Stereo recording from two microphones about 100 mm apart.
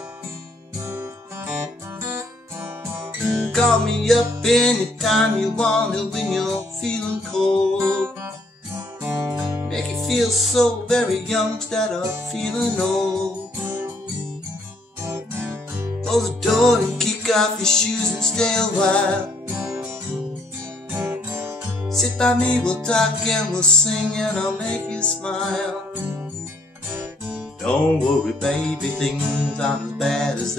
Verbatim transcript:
Call me up anytime you want to when you're feeling cold. Make you feel so very young instead of feeling old. Close the door and kick off your shoes and stay a while. Sit by me, we'll talk and we'll sing and I'll make you smile. Don't worry baby, things aren't as bad as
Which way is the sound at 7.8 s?
25° right (ahead or behind).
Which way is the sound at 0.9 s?
25° right (ahead or behind).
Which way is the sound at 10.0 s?
Centre (ahead or behind).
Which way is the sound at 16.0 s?
5° left (ahead or behind).